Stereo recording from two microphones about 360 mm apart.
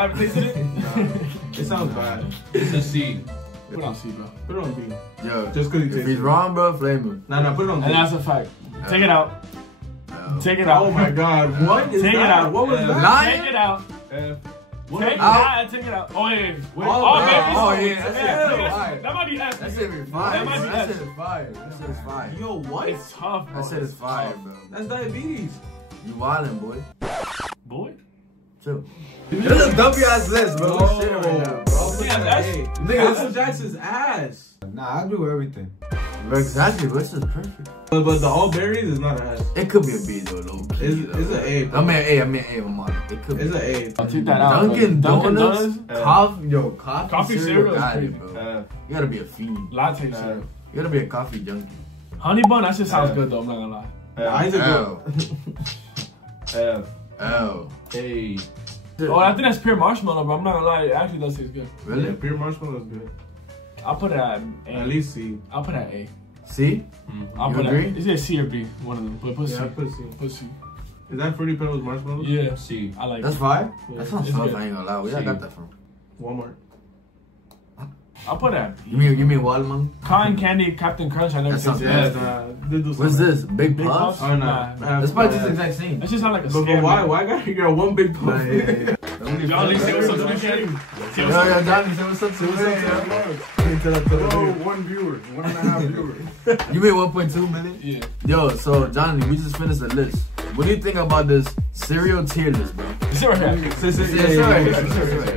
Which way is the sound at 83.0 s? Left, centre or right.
Centre.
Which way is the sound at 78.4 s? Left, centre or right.
Centre.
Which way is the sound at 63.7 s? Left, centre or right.
Centre.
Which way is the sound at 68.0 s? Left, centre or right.
Centre.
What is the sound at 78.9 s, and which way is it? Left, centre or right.
Speech, centre.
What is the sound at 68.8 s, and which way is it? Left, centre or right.
Speech, centre.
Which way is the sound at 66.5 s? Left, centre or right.
Centre.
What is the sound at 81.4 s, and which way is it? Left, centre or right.
Speech, centre.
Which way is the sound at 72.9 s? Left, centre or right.
Centre.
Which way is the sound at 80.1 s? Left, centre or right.
Centre.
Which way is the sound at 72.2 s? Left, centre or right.
Centre.